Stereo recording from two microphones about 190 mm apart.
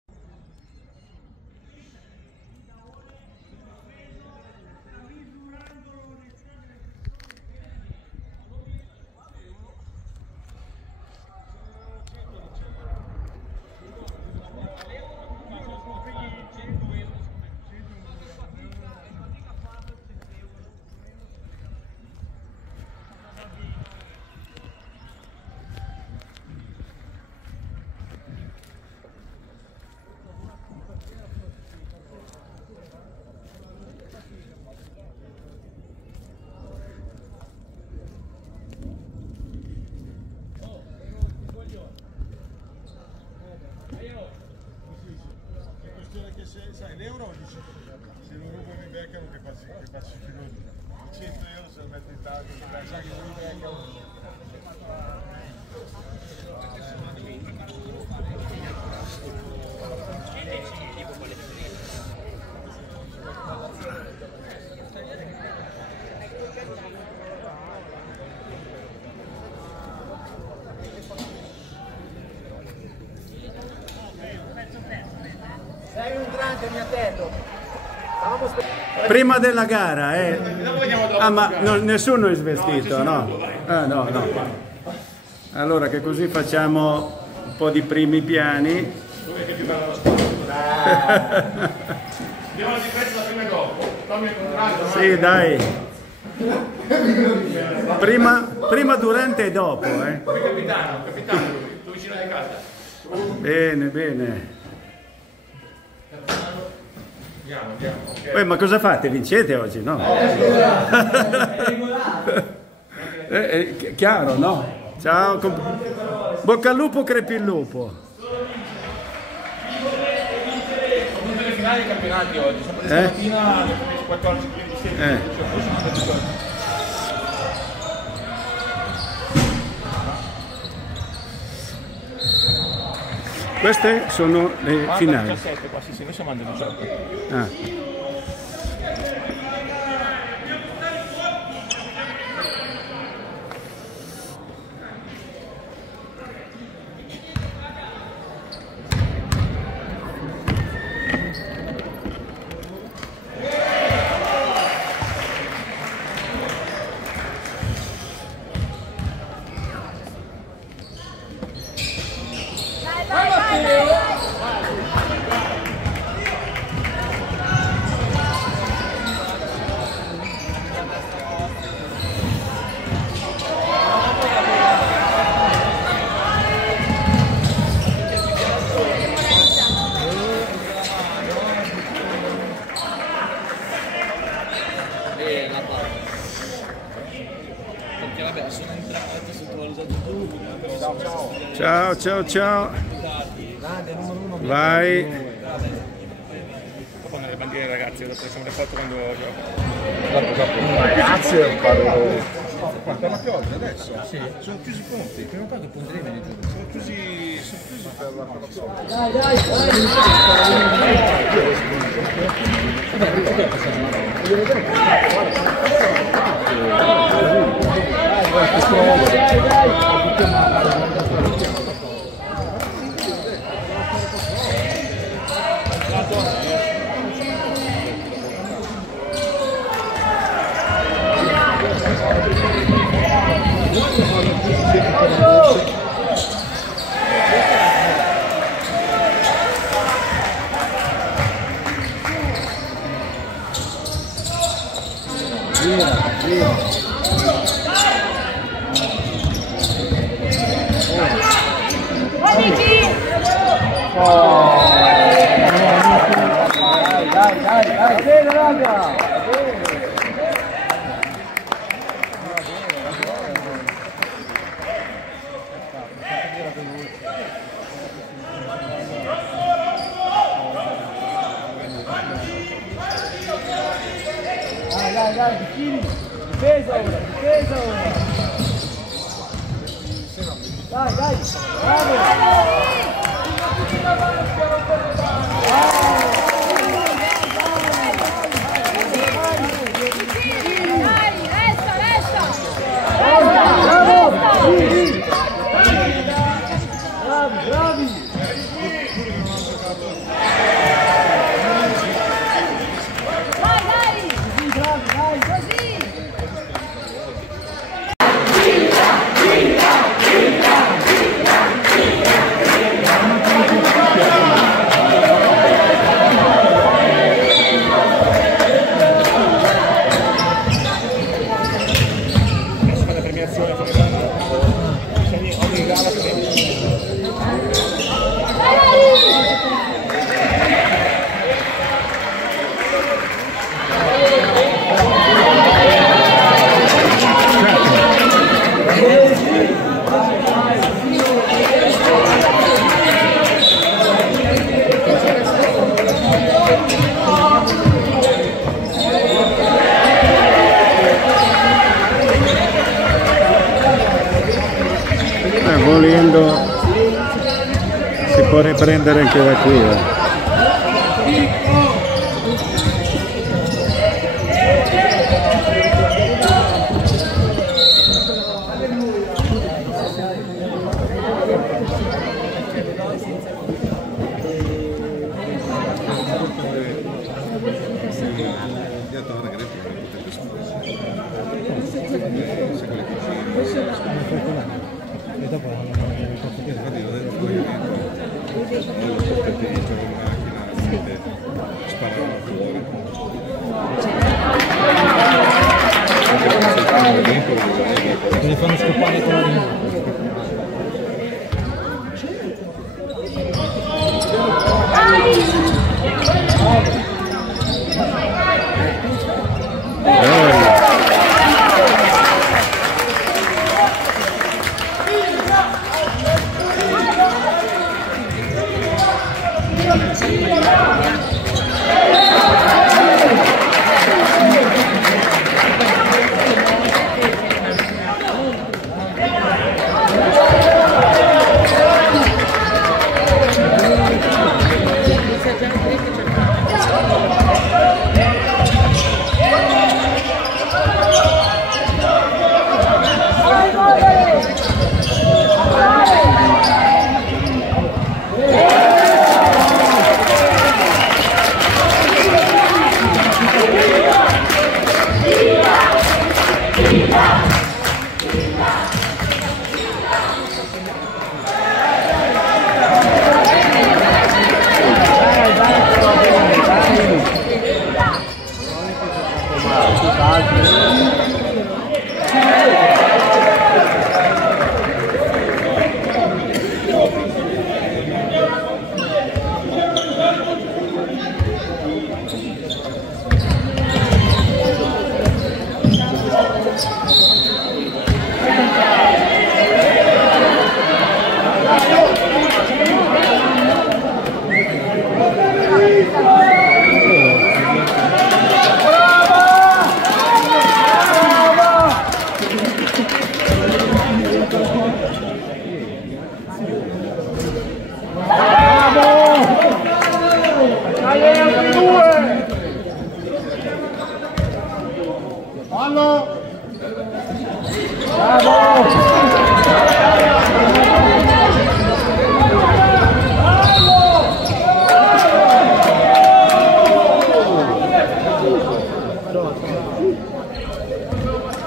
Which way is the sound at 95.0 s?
5° right (ahead or behind).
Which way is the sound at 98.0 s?
Centre (ahead or behind).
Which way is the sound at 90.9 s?
Centre (ahead or behind).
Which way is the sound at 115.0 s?
Centre (ahead or behind).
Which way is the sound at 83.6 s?
15° left (ahead or behind).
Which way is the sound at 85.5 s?
15° left (ahead or behind).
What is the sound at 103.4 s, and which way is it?
A man's voice, centre (ahead or behind).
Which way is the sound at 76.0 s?
10° left (ahead or behind).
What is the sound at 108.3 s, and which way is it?
A man's voice, centre (ahead or behind).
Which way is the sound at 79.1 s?
Centre (ahead or behind).